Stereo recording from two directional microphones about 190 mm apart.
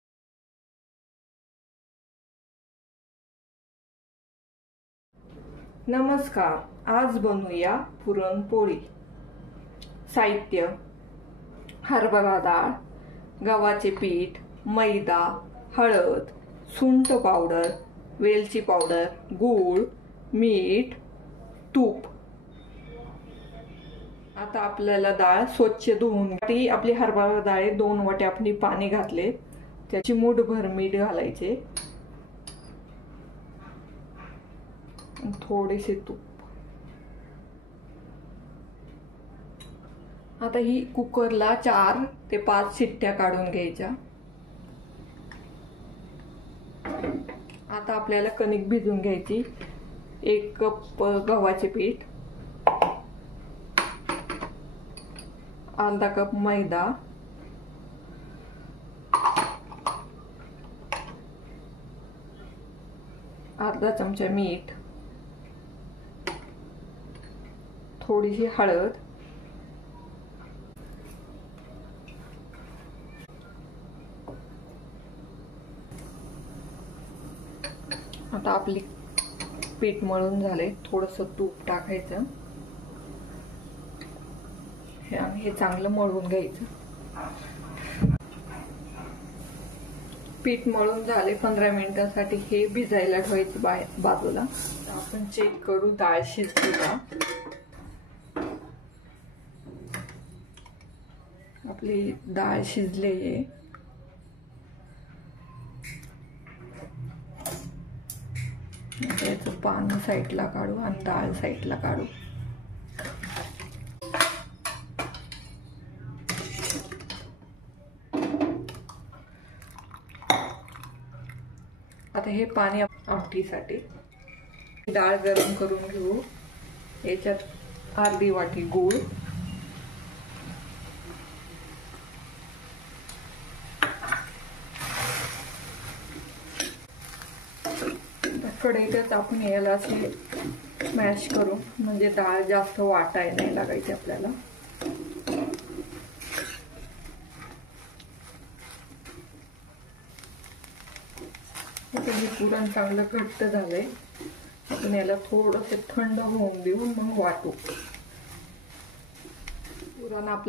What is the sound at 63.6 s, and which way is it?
Speech, 30° left (ahead or behind).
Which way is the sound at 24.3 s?
45° left (ahead or behind).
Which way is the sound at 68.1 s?
25° left (ahead or behind).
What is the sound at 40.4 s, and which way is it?
A woman's voice, 30° left (ahead or behind).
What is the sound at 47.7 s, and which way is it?
Speech, 45° left (ahead or behind).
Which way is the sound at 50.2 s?
30° left (ahead or behind).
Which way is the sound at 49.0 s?
10° left (ahead or behind).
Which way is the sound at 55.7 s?
30° left (ahead or behind).